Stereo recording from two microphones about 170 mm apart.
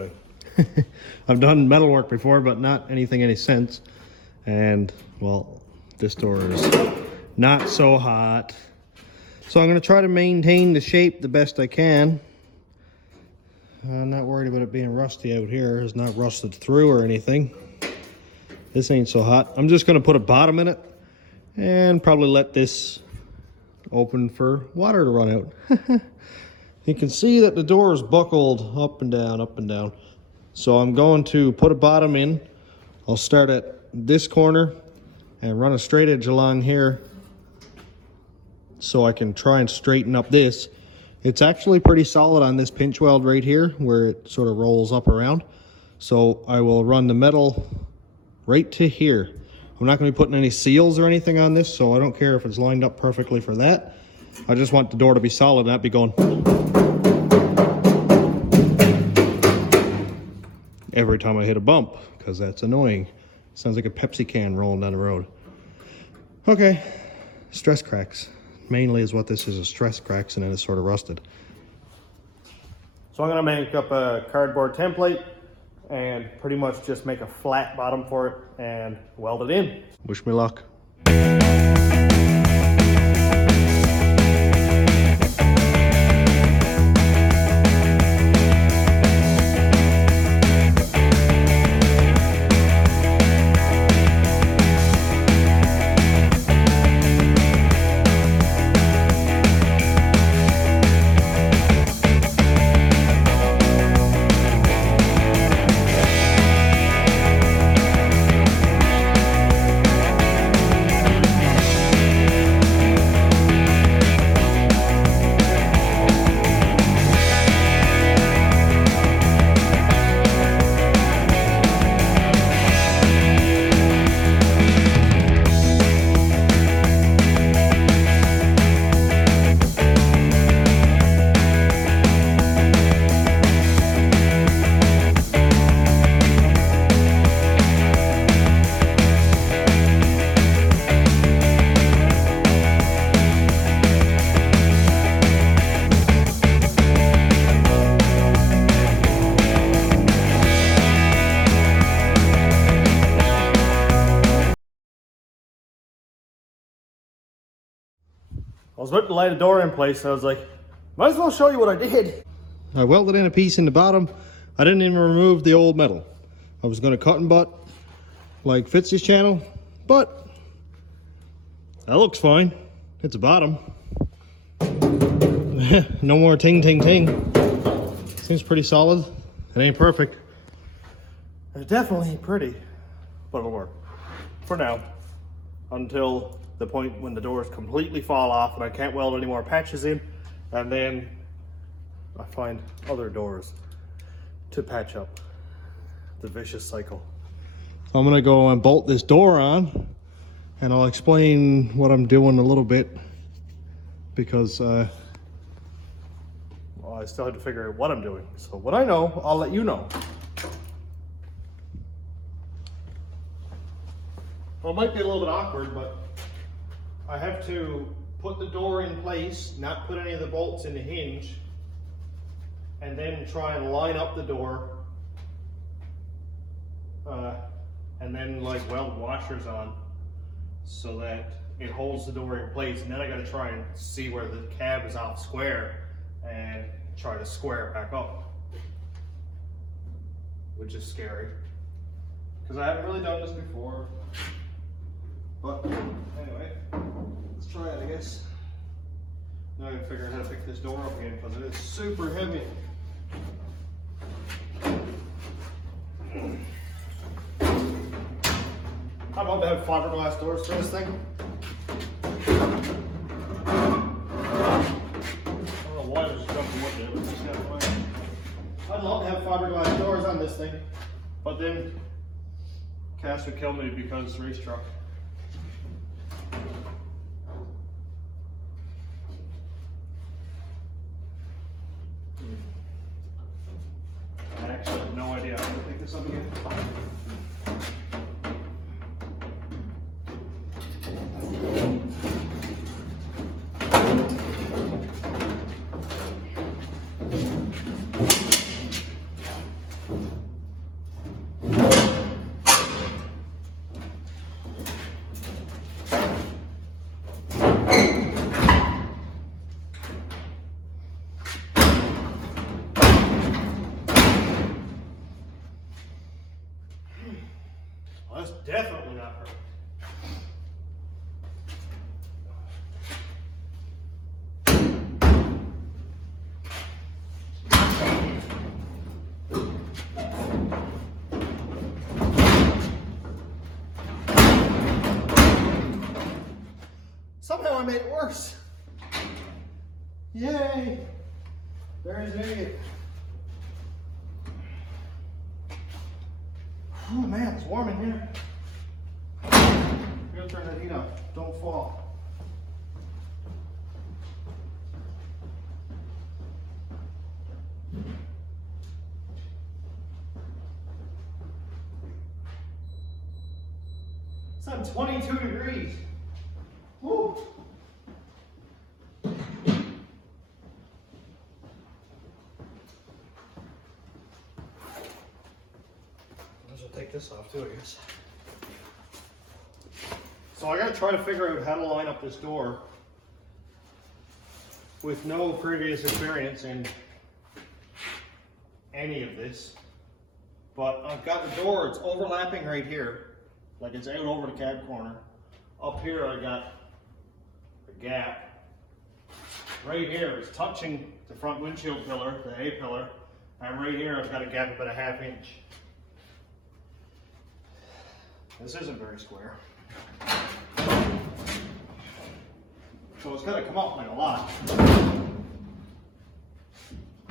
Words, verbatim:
I've done metalwork before, but not anything any sense. And well, this door is not so hot. So I'm going to try to maintain the shape the best I can. I'm not worried about it being rusty out here. It's not rusted through or anything. This ain't so hot. I'm just going to put a bottom in it and probably let this open for water to run out. You can see that the door is buckled up and down, up and down. So I'm going to put a bottom in. I'll start at this corner and run a straight edge along here so I can try and straighten up this. It's actually pretty solid on this pinch weld right here where it sort of rolls up around. So I will run the metal right to here. I'm not going to be putting any seals or anything on this, so I don't care if it's lined up perfectly for that. I just want the door to be solid and not be going every time I hit a bump, because that's annoying. Sounds like a Pepsi can rolling down the road. Okay, stress cracks. Mainly is what this is, a stress cracks, and then it's sort of rusted. So I'm gonna make up a cardboard template and pretty much just make a flat bottom for it and weld it in. Wish me luck. I was about to lay the door in place, so I was like, might as well show you what I did. I welded in a piece in the bottom. I didn't even remove the old metal. I was going to cut and butt like Fitzy's channel, but that looks fine. It's a bottom. No more ting ting ting. Seems pretty solid. It ain't perfect. It definitely ain't pretty, but it'll work for now until the point when the doors completely fall off and I can't weld any more patches in, and then I find other doors to patch up. The vicious cycle. So I'm gonna go and bolt this door on, and I'll explain what I'm doing a little bit, because uh, well, I still have to figure out what I'm doing. So when I know, I'll let you know. Well, it might be a little bit awkward, but I have to put the door in place, not put any of the bolts in the hinge, and then try and line up the door, uh, and then like weld washers on so that it holds the door in place. And then I got to try and see where the cab is off square and try to square it back up, which is scary because I haven't really done this before. But anyway, let's try it, I guess. Now I gotta figure out how to pick this door up again because it is super heavy. I'd love to have fiberglass doors for this thing. I don't know why I was jumping with it. Just got away. I'd love to have fiberglass doors on this thing, but then Cass would kill me because it's a race truck. I actually have no idea how to pick this up again. That's definitely not perfect. Somehow I made it worse. Yay! There's an idiot. Oh man, it's warm in here. I'm gonna turn that heat up. Don't fall. It's at twenty-two degrees. Woo! Take this off too, I guess. So I gotta try to figure out how to line up this door with no previous experience in any of this. But I've got the door, it's overlapping right here, like it's out over the cab corner. Up here I got a gap. Right here is touching the front windshield pillar, the A pillar, and right here I've got a gap about a half inch. This isn't very square. So it's got to come up like a lot.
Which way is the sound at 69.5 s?
55° right (ahead or behind).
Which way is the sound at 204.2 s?
60° left (ahead or behind).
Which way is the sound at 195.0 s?
5° left (ahead or behind).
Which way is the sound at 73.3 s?
15° left (ahead or behind).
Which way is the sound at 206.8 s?
5° left (ahead or behind).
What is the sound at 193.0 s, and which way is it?
Speech, 15° left (ahead or behind).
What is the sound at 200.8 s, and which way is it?
Speech, 45° left (ahead or behind).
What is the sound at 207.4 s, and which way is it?
A man's voice, 5° left (ahead or behind).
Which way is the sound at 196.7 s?
10° left (ahead or behind).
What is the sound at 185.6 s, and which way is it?
Speech, 10° left (ahead or behind).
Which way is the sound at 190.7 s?
15° left (ahead or behind).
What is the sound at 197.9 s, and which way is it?
Speech, 35° left (ahead or behind).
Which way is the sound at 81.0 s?
Centre (ahead or behind).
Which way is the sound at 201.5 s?
55° right (ahead or behind).